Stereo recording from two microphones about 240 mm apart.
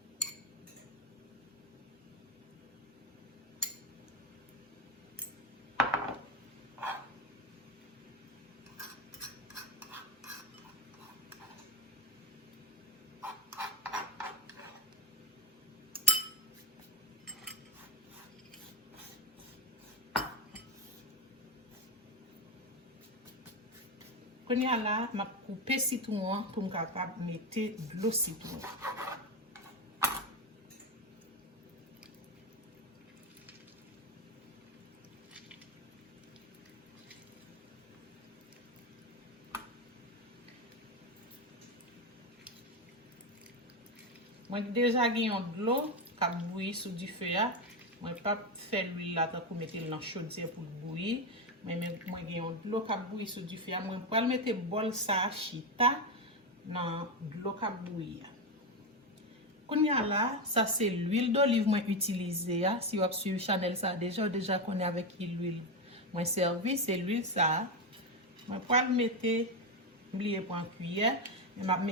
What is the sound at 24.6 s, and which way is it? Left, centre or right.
A woman's voice, right.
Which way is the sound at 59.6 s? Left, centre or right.
Right.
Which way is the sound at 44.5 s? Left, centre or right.
Right.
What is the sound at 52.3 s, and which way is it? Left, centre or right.
Speech, centre.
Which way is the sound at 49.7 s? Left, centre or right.
Right.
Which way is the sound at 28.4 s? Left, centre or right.
Centre.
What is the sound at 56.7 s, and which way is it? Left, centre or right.
Speech, right.